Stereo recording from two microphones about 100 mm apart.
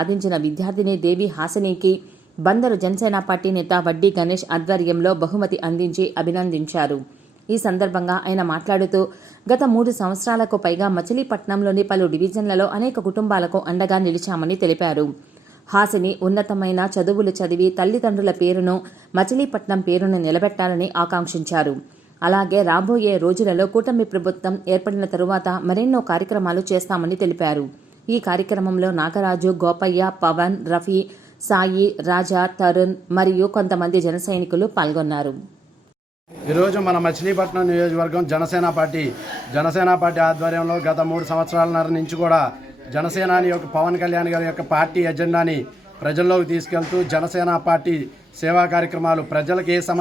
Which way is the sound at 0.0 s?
40° right (ahead or behind).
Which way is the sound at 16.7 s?
30° right (ahead or behind).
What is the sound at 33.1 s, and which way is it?
Speech, 20° right (ahead or behind).